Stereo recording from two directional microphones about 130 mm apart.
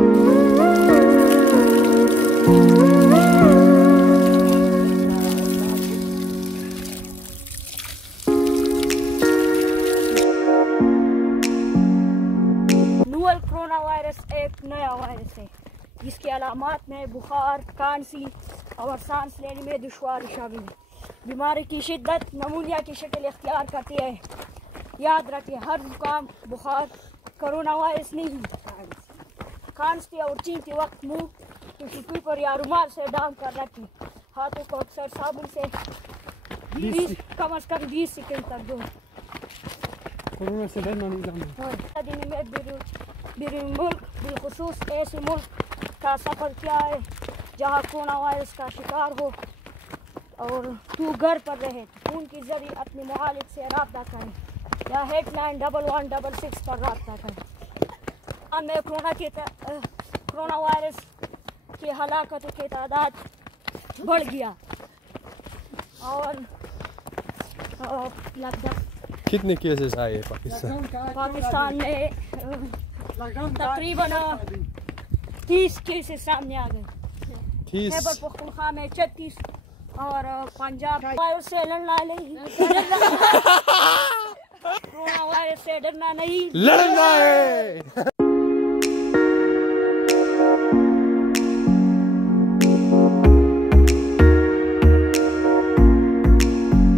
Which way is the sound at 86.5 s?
40° left (ahead or behind).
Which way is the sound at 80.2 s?
20° right (ahead or behind).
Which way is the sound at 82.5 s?
45° left (ahead or behind).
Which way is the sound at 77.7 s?
35° left (ahead or behind).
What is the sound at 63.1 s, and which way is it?
Clip-clop, 35° right (ahead or behind).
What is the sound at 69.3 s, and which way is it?
Speech, 40° left (ahead or behind).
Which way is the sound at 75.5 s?
40° right (ahead or behind).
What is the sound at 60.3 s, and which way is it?
Speech, 15° right (ahead or behind).